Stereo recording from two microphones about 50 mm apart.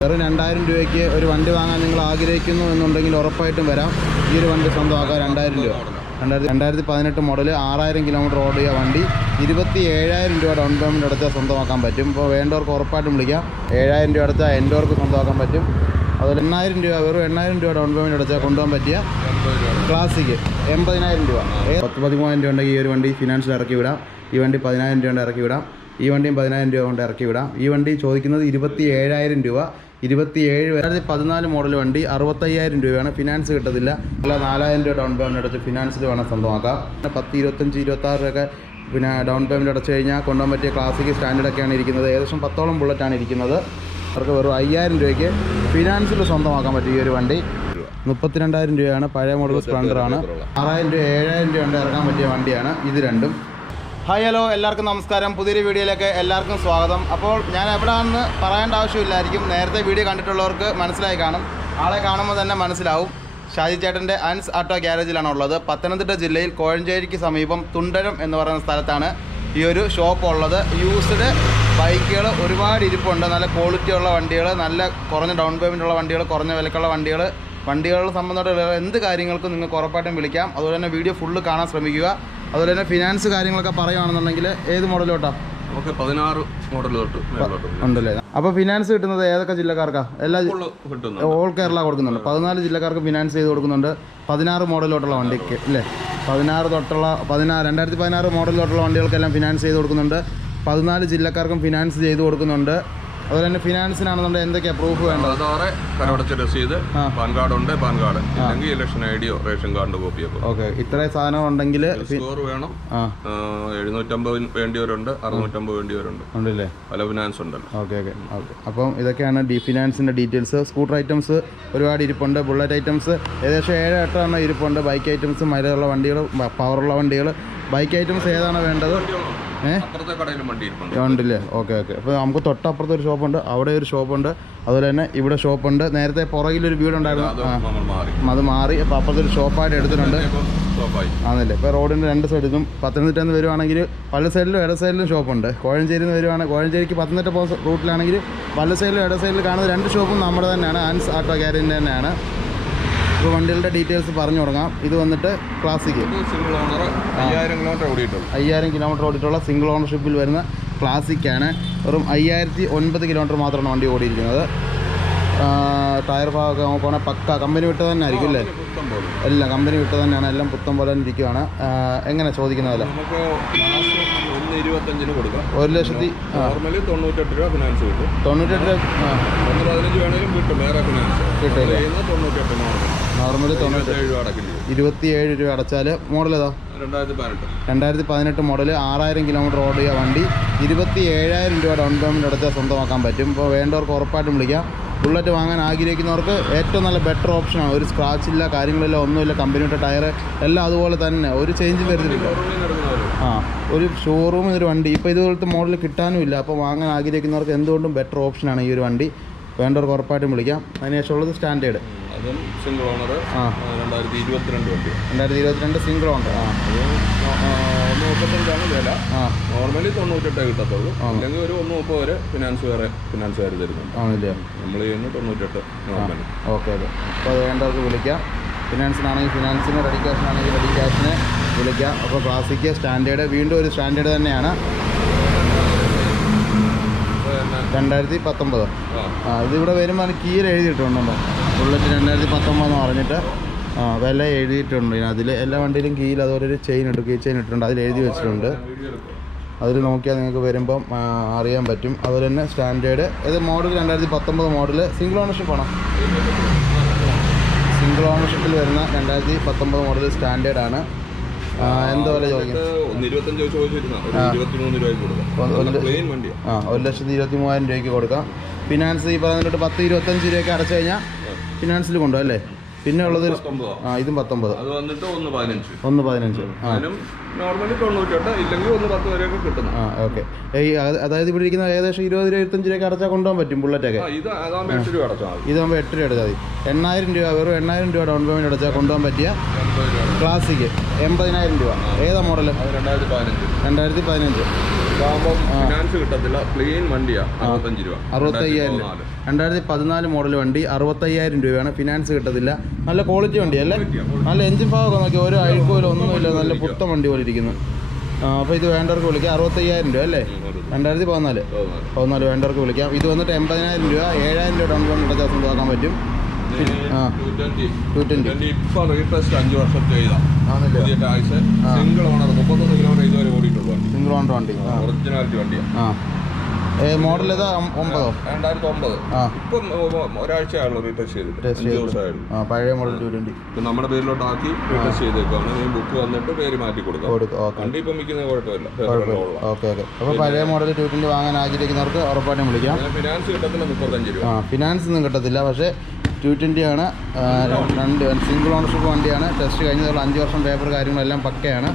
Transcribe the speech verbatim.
വെറും രണ്ടായിരം രൂപയ്ക്ക് ഒരു വണ്ടി വാങ്ങാൻ നിങ്ങൾ ആഗ്രഹിക്കുന്നു എന്നുണ്ടെങ്കിൽ ഉറപ്പായിട്ടും വരാം. ഈ ഒരു വണ്ടി സ്വന്തമാക്കാം. രണ്ടായിരം രൂപ രണ്ടായിരത്തി രണ്ടായിരത്തി പതിനെട്ട് മോഡൽ ആറായിരം കിലോമീറ്റർ ഓടിയ വണ്ടി ഇരുപത്തി ഏഴായിരം രൂപ ഡൗൺ പേയ്മെൻറ്റ് എടുത്താൽ സ്വന്തമാക്കാൻ പറ്റും. ഇപ്പോൾ വേണ്ടവർക്ക് ഉറപ്പായിട്ടും വിളിക്കാം. ഏഴായിരം രൂപ എടുത്താൽ എൻഡോർക്ക് സ്വന്തമാക്കാൻ പറ്റും. അതുപോലെ എണ്ണായിരം രൂപ വെറും എണ്ണായിരം രൂപ ഡൗൺ പേയ്മെൻറ്റ് എടുത്താൽ കൊണ്ടുപോകാൻ പറ്റിയ ക്ലാസിക് എൺപതിനായിരം രൂപ. പത്ത് പതിമൂവായിരം രൂപ ഉണ്ടെങ്കിൽ ഈ ഒരു വണ്ടി ഫിനാൻസിൽ ഇറക്കി വിടാം. ഈ വണ്ടി പതിനായിരം രൂപ കൊണ്ട് ഇറക്കി വിടാം. ഈ വണ്ടിയും പതിനായിരം രൂപ കൊണ്ട് ഇറക്കി വിടാം. ഈ വണ്ടി ചോദിക്കുന്നത് ഇരുപത്തി ഏഴായിരം രൂപ. ഇരുപത്തിയേഴ് രണ്ടായിരത്തി പതിനാല് മോഡൽ വണ്ടി അറുപത്തയ്യായിരം രൂപയാണ്. ഫിനാൻസ് കിട്ടത്തില്ല. അല്ല നാലായിരം രൂപ ഡൗൺ പേയ്മെൻറ്റ് അടച്ച് ഫിനാൻസിൽ വേണം സ്വന്തമാക്കാം. പത്ത് ഇരുപത്തഞ്ച് ഇരുപത്താറ് രൂപയൊക്കെ പിന്നെ ഡൗൺ പേയ്മെൻറ്റ് അടച്ചു കഴിഞ്ഞാൽ കൊണ്ടുപോകാൻ പറ്റിയ ക്ലാസിക് സ്റ്റാൻഡേർഡൊക്കെയാണ് ഇരിക്കുന്നത്. ഏകദേശം പത്തോളം ബുള്ളറ്റാണ് ഇരിക്കുന്നത്. അവർക്ക് വെറും അയ്യായിരം രൂപയ്ക്ക് ഫിനാൻസിൽ സ്വന്തമാക്കാൻ പറ്റും ഈ ഒരു വണ്ടി. മുപ്പത്തിരണ്ടായിരം രൂപയാണ്. പഴയ മോഡൽ സ്പ്ലെൻഡറാണ്. ആറായിരം രൂപ ഏഴായിരം രൂപ കൊണ്ട് ഇറക്കാൻ പറ്റിയ വണ്ടിയാണ് ഇത് രണ്ടും. ഹായ് ഹലോ എല്ലാവർക്കും നമസ്കാരം. പുതിയൊരു വീഡിയോയിലേക്ക് എല്ലാവർക്കും സ്വാഗതം. അപ്പോൾ ഞാൻ എവിടെയാണെന്ന് പറയേണ്ട ആവശ്യമില്ലായിരിക്കും. നേരത്തെ വീഡിയോ കണ്ടിട്ടുള്ളവർക്ക് മനസ്സിലായി കാണും. ആളെ കാണുമ്പോൾ തന്നെ മനസ്സിലാവും. ഷാജി ചേട്ടൻ്റെ അൻസ് ഓട്ടോ ഗ്യാരേജിലാണ് ഉള്ളത്. പത്തനംതിട്ട ജില്ലയിൽ കോഴഞ്ചേരിക്ക് സമീപം തുണ്ടരം എന്ന് പറയുന്ന സ്ഥലത്താണ് ഈ ഒരു ഷോപ്പ് ഉള്ളത്. യൂസ്ഡ് ബൈക്കുകൾ ഒരുപാട് ഇരിപ്പുണ്ട്. നല്ല ക്വാളിറ്റി ഉള്ള വണ്ടികൾ, നല്ല കുറഞ്ഞ ഡൗൺ പേയ്മെൻ്റ് ഉള്ള വണ്ടികൾ, കുറഞ്ഞ വിലക്കുള്ള വണ്ടികൾ, വണ്ടികളുടെ സംബന്ധമായിട്ടുള്ള എന്ത് കാര്യങ്ങൾക്കും നിങ്ങൾക്ക് ഉറപ്പായിട്ടും വിളിക്കാം. അതുപോലെ തന്നെ വീഡിയോ ഫുള്ള് കാണാൻ ശ്രമിക്കുക. അതുപോലെ തന്നെ ഫിനാൻസ് കാര്യങ്ങളൊക്കെ പറയുകയാണെന്നുണ്ടെങ്കിൽ ഏത് മോഡലോട്ടാ? ഓക്കെ, പതിനാറ് മോഡൽ തൊട്ട് ഉണ്ടല്ലേ. അപ്പോൾ ഫിനാൻസ് കിട്ടുന്നത് ഏതൊക്കെ ജില്ലക്കാർക്കാണ്? എല്ലാ ഓൾ കേരള കൊടുക്കുന്നുണ്ട്. പതിനാല് ജില്ലക്കാർക്ക് ഫിനാൻസ് ചെയ്ത് കൊടുക്കുന്നുണ്ട്. പതിനാറ് മോഡലോട്ടുള്ള വണ്ടിക്ക് അല്ലേ? പതിനാറ് തൊട്ടുള്ള പതിനാറ് രണ്ടായിരത്തി പതിനാറ് മോഡലോട്ടുള്ള വണ്ടികൾക്കെല്ലാം ഫിനാൻസ് ചെയ്ത് കൊടുക്കുന്നുണ്ട്. പതിനാല് ജില്ലക്കാർക്കും ഫിനാൻസ് ചെയ്ത് കൊടുക്കുന്നുണ്ട്. അതുപോലെ തന്നെ ഫിനാൻസിനാണെന്നുണ്ടെങ്കിൽ എന്തൊക്കെയാണ് പ്രൂഫ് വേണ്ടത്? ആധാർ, കരമടച്ച രസീത്, പാൻ കാർഡ് ഉണ്ട്, പാൻ കാർഡ് ഇല്ലെങ്കിൽ ഇലക്ഷൻ ഐ ഡിയോ റേഷൻ കാർഡിന്റെ കോപ്പിയൊക്കെ. ഓക്കെ, ഇത്രയും സാധനം ഉണ്ടെങ്കിൽ സ്കോർ വേണം. എഴുന്നൂറ്റമ്പത് വേണ്ടിയവരുണ്ട്, അറുന്നൂറ്റമ്പത് വേണ്ടിയവരുണ്ട് ഉണ്ടല്ലേ. പല ഫിനാൻസ് ഉണ്ടല്ലോ. ഓക്കെ ഓക്കെ ഓക്കെ അപ്പം ഇതൊക്കെയാണ് ഡി ഫിനാൻസിൻ്റെ ഡീറ്റെയിൽസ്. സ്കൂട്ടർ ഐറ്റംസ് ഒരുപാട് ഇരിപ്പുണ്ട്. ബുള്ളറ്റ് ഐറ്റംസ് ഏകദേശം ഏഴ് എട്ട് എണ്ണം ഇരിപ്പുണ്ട്. ബൈക്ക് ഐറ്റംസ്, മൈലേജുള്ള വണ്ടികൾ, പവറുള്ള വണ്ടികൾ. ബൈക്ക് ഐറ്റംസ് ഏതാണ് വേണ്ടത്? ഉണ്ടല്ലേ. ഓക്കെ ഓക്കെ അപ്പോൾ നമുക്ക് തൊട്ടപ്പുറത്ത് ഒരു ഷോപ്പുണ്ട്, അവിടെ ഒരു ഷോപ്പുണ്ട്, അതുപോലെ തന്നെ ഇവിടെ ഷോപ്പുണ്ട്. നേരത്തെ പുറകിലൊരു വീടുണ്ടായിരുന്നു, അത് മാറി. അപ്പോൾ അപ്പുറത്തൊരു ഷോപ്പായിട്ട് എടുത്തിട്ടുണ്ട് ആണല്ലേ. ഇപ്പോൾ റോഡിൻ്റെ രണ്ട് സൈഡിലും പത്തനംതിട്ടയിൽ നിന്ന് വരുവാണെങ്കിൽ പല സൈഡിലും ഇട സൈഡിലും ഷോപ്പുണ്ട്. കോഴഞ്ചേരിയിൽ നിന്ന് വരുവാണെങ്കിൽ കോഴഞ്ചേരിക്ക് പത്തനംതിട്ട പോകുന്ന റൂട്ടിലാണെങ്കിൽ പല സൈഡിലും ഇട സൈഡിൽ കാണുന്ന രണ്ട് ഷോപ്പും നമ്മുടെ തന്നെയാണ്, അൻസ് ഓട്ടോ ഗ്യാരേജിൻ്റെ തന്നെയാണ്. ഇപ്പോൾ വണ്ടികളുടെ ഡീറ്റെയിൽസ് പറഞ്ഞു തുടങ്ങാം. ഇത് വന്നിട്ട് ക്ലാസിക് സിംഗിൾ ഓണർ, അയ്യായിരം കിലോമീറ്റർ ഓടിയിട്ടുള്ളൂ. അയ്യായിരം കിലോമീറ്റർ ഓടിയിട്ടുള്ള സിംഗിൾ ഓണർഷിപ്പിൽ വരുന്ന ക്ലാസിക്കാണ്. വെറും അയ്യായിരത്തി ഒൻപത് കിലോമീറ്റർ മാത്രമാണ് വണ്ടി ഓടിയിരിക്കുന്നത്. ടയർ ഭാഗമൊക്കെ നോക്കുകയാണെങ്കിൽ പക്ക കമ്പനി വിട്ട് തന്നെ ആയിരിക്കും അല്ലേ? എല്ലാം കമ്പനി വിട്ട് തന്നെയാണ്. എല്ലാം പുത്തം പോലെ തന്നെ ഇരിക്കുകയാണ്. എങ്ങനെ ചോദിക്കുന്നതല്ല? ഇരുപത്തഞ്ചിന് കൊടുക്കാം. ഒരു ലക്ഷത്തി തൊണ്ണൂറ്റെട്ട് രൂപ ഫിനാൻസ് കിട്ടും. തൊണ്ണൂറ്റെട്ട് രൂപ ഒന്ന് പതിനഞ്ച് വേണമെങ്കിലും കിട്ടും. വേറെ ഫിനാൻസ് കിട്ടില്ല. തൊണ്ണൂറ്റെട്ട് നോർമൽ നോർമലി തൊണ്ണൂറ്റേഴ് രൂപ അടക്കില്ല. ഇരുപത്തിയേഴ് രൂപ അടച്ചാൽ മോഡൽ ഏതാ? രണ്ടായിരത്തി പതിനെട്ട് മോഡൽ ആറായിരം കിലോമീറ്റർ ഓടിയ വണ്ടി ഇരുപത്തി ഏഴായിരം രൂപ ഡൗൺ പേയ്മെൻറ്റ് അടച്ചാൽ സ്വന്തമാക്കാൻ പറ്റും. ഇപ്പോൾ വേണ്ടവർക്ക് ഉറപ്പായിട്ടും വിളിക്കാം. ബുള്ളറ്റ് വാങ്ങാൻ ആഗ്രഹിക്കുന്നവർക്ക് ഏറ്റവും നല്ല ബെറ്റർ ഓപ്ഷനാണ്. ഒരു സ്ക്രാച്ച് ഇല്ല, കാര്യങ്ങളില്ല, ഒന്നുമില്ല. കമ്പനിയുടെ ടയർ എല്ലാം അതുപോലെ തന്നെ, ഒരു ചേഞ്ച് വരുന്നില്ല. ആ ഒരു ഷോറൂമിൽ ഒരു വണ്ടി ഇപ്പോൾ ഇതുപോലത്തെ മോഡൽ കിട്ടാനും ഇല്ല. അപ്പോൾ വാങ്ങാൻ ആഗ്രഹിക്കുന്നവർക്ക് എന്തുകൊണ്ടും ബെറ്റർ ഓപ്ഷനാണ് ഈ ഒരു വണ്ടി. വേണ്ടവർക്ക് ഉറപ്പായിട്ടും വിളിക്കാം. അതിനുശേഷമുള്ളത് സ്റ്റാൻഡേർഡ്, അതും സിംഗിൾ ഓണർ. ആ രണ്ടായിരത്തി ഇരുപത്തിരണ്ട് വണ്ടി രണ്ടായിരത്തി ഇരുപത്തിരണ്ട് സിംഗിൾ ഓണർ. ആ ഒന്ന് മുപ്പത്തഞ്ചാണ് വില. ആ നോർമലി തൊണ്ണൂറ്റെട്ടേ കിട്ടത്തുള്ളൂ. അല്ലെങ്കിൽ ഒരു ഒന്ന് മുപ്പത് വരെ ഫിനാൻസ് വേറെ ഫിനാൻസുകാർ തരുന്നുണ്ട്. ആണല്ലേ, നമ്മൾ ചെയ്യുന്നത് തൊണ്ണൂറ്റെട്ട് നോർമലി. Okay okay. അപ്പോൾ അത് വേണ്ടവർക്ക് വിളിക്കാം. ഫിനാൻസിനാണെങ്കിൽ ഫിനാൻസിന്, റെഡി ക്യാഷിനാണെങ്കിൽ റെഡി ക്യാഷിന് വിളിക്കാം. അപ്പോൾ ക്ലാസിക്ക്, സ്റ്റാൻഡേർഡ്, വീണ്ടും ഒരു സ്റ്റാൻഡേർഡ് തന്നെയാണ്. രണ്ടായിരത്തി പത്തൊമ്പത്. ആ ഇതിവിടെ വരുമ്പോൾ അത് കീയിൽ എഴുതിയിട്ടുണ്ടോ ബുള്ളറ്റ് രണ്ടായിരത്തി പത്തൊമ്പതെന്ന് പറഞ്ഞിട്ട്. ആ വില എഴുതിയിട്ടുണ്ട് അതിൽ. എല്ലാ വണ്ടിയിലും കീയിൽ അതുപോലെ ഒരു ചെയിൻ ഇട്ടു, കീ ചെയിൻ ഇട്ടിട്ടുണ്ട്, അതിൽ എഴുതി വെച്ചിട്ടുണ്ട്. അതിൽ നോക്കിയാൽ നിങ്ങൾക്ക് വരുമ്പം അറിയാൻ പറ്റും. അതുപോലെ തന്നെ സ്റ്റാൻഡേർഡ്, ഇത് മോഡൽ രണ്ടായിരത്തി പത്തൊമ്പത് മോഡൽ. സിംഗിൾ ഓണർഷിപ്പാണോ? സിംഗിൾ ഓണർഷിപ്പിൽ വരുന്ന രണ്ടായിരത്തി പത്തൊമ്പത് മോഡൽ സ്റ്റാൻഡേർഡാണ്. എന്താ വില ചോദിക്കുന്നത്? ആ ഒരു ലക്ഷത്തി ഇരുപത്തി മൂവായിരം രൂപയ്ക്ക് കൊടുക്കാം. ഫിനാൻസ് ഈ പറഞ്ഞിട്ട് പത്ത് ഇരുപത്തഞ്ച് രൂപയ്ക്ക് അടച്ചു കഴിഞ്ഞാൽ ഫിനാൻസിൽ കൊണ്ടുപോകും അല്ലേ? പിന്നെ ഉള്ളത് ആ ഇതും പത്തൊമ്പത്, ഒന്ന് പതിനഞ്ച്. ആ ഓക്കെ. ഈ അതായത് ഇവിടെ ഇരിക്കുന്ന ഏകദേശം ഇരുപത് രൂപ ഇരുപത്തഞ്ച് രൂപയ്ക്ക് അടച്ചാൽ കൊണ്ടുപോകാൻ പറ്റും ബുള്ളറ്റൊക്കെ. ഇതാകുമ്പോൾ എട്ട് രൂപ എടുത്താൽ മതി. എണ്ണായിരം രൂപ വെറും എണ്ണായിരം രൂപ ഡൗൺ പേയ്മെൻറ്റ് അടച്ചാൽ കൊണ്ടുപോകാൻ പറ്റിയ ക്ലാസിക്ക് എൺപതിനായിരം രൂപ. ഏതാ മോഡൽ? രണ്ടായിരത്തി പതിനഞ്ച് രണ്ടായിരത്തി പതിനഞ്ച് അറുപത്തയ്യായിരം രൂപ. രണ്ടായിരത്തി പതിനാല് മോഡൽ വണ്ടി അറുപത്തയ്യായിരം രൂപയാണ്. ഫിനാൻസ് കിട്ടത്തില്ല. നല്ല ക്വാളിറ്റി വണ്ടി അല്ലേ? നല്ല എഞ്ചിൻ ഭാഗമൊക്കെ നോക്കി ഒരു അഴുക്കോലും ഒന്നുമില്ല. നല്ല പുത്തൻ വണ്ടി പോലെ ഇരിക്കുന്നു. അപ്പോൾ ഇത് വേണ്ടവർക്ക് വിളിക്കാം. അറുപത്തയ്യായിരം രൂപ അല്ലേ? രണ്ടായിരത്തി പതിനാല് പതിനാല് വേണ്ടവർക്ക് വിളിക്കാം. ഇത് വന്നിട്ട് എൺപതിനായിരം രൂപ, ഏഴായിരം രൂപ ഡൗൺ പേയ്മെൻറ്റ് അടച്ചാൽ സ്വന്തമാക്കാൻ പറ്റും. ആ ടു ട്വൻറ്റി ഇപ്പോൾ റീടെസ്റ്റ് അഞ്ച് വർഷം ചെയ്താൽ സിംഗിൾ ഓണർ മുപ്പത്തൊന്ന് കിലോമീറ്റർ ഇതുവരെ ഓടിയിട്ടുള്ളൂ. സിംഗിൾ ഓണർ വണ്ടി, ഒറിജിനാലിറ്റി വണ്ടിയാണ്. ആ മോഡൽ ഏതാ? ഒമ്പതോ? രണ്ടായിരത്തി ഒമ്പത്. ആ ഇപ്പം ഒരാഴ്ചയാണല്ലോ റീടെസ്റ്റ് ചെയ്തിട്ട്. ടെസ്റ്റ് ദിവസമായിരുന്നു. ആ പഴയ മോഡൽ ടു ട്വൻറ്റി ഇപ്പം നമ്മുടെ പേരിലോട്ട് ആക്കി റീടെസ്റ്റ് ചെയ്തേക്കാണ്. ഈ ബുക്ക് വന്നിട്ട് പേര് മാറ്റി കൊടുക്കാം. വണ്ടി ഇപ്പം വിൽക്കുന്നത് കുഴപ്പമില്ല. Okay okay. അപ്പോൾ പഴയ മോഡൽ ടു ട്വൻറ്റി വാങ്ങാൻ ആഗ്രഹിക്കുന്നവർക്ക് ഉറപ്പായിട്ടും വിളിക്കാം. ഫിനാൻസ് കിട്ടത്തില്ല, മുപ്പത്തഞ്ച് രൂപ. ആ ഫിനാൻസ് ഒന്നും കിട്ടത്തില്ല. പക്ഷേ ടു ട്വൻറ്റി ആണ്. രണ്ട് സിംഗിൾ ഓണർഷിപ്പ് വണ്ടിയാണ്. ടെസ്റ്റ് കഴിഞ്ഞതുള്ള അഞ്ച് വർഷം പേപ്പർ കാര്യങ്ങളെല്ലാം പക്കയാണ്.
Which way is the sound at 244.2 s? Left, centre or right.
Right.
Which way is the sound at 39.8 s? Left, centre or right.
Left.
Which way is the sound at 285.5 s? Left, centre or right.
Right.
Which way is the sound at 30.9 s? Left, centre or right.
Right.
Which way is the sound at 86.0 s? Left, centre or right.
Centre.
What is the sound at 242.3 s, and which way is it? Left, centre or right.
Speech, right.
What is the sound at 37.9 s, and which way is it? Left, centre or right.
Speech, left.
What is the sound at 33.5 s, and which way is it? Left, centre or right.
Speech, right.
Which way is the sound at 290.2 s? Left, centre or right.
Right.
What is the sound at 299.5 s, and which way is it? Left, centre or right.
Speech, right.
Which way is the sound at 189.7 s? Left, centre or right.
Right.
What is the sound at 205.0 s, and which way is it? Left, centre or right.
Speech, right.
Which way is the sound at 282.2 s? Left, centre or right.
Left.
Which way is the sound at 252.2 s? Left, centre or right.
Right.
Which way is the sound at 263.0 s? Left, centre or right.
Right.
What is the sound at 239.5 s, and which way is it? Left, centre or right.
Speech, right.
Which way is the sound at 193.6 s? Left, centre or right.
Right.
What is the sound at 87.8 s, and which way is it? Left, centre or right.
Speech, right.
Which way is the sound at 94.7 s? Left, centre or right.
Right.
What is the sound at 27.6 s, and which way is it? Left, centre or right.
Speech, right.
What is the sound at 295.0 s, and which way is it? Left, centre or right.
Speech, centre.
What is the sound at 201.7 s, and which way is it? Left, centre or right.
Speech, right.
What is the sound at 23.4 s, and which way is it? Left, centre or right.
Speech, right.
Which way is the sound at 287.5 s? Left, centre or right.
Right.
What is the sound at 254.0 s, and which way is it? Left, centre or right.
Speech, right.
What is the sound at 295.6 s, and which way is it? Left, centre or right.
Speech, right.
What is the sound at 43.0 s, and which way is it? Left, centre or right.
Speech, centre.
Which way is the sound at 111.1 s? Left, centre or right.
Centre.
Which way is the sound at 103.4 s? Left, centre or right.
Right.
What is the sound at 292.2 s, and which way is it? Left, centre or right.
Speech, right.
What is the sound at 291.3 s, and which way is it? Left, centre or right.
Speech, right.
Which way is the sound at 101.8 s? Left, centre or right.
Left.